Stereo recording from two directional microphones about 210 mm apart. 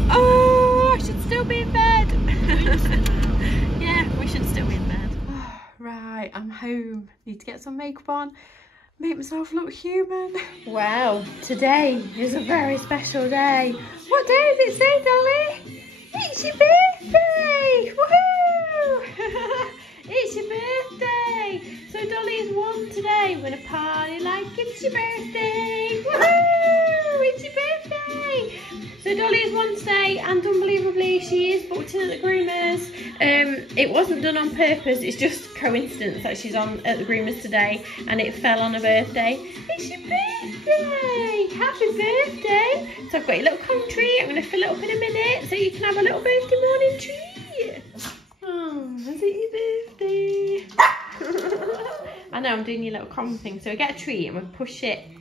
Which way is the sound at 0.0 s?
Centre (ahead or behind).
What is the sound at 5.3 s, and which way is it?
Gasp, 15° right (ahead or behind).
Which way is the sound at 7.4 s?
15° right (ahead or behind).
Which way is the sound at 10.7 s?
5° right (ahead or behind).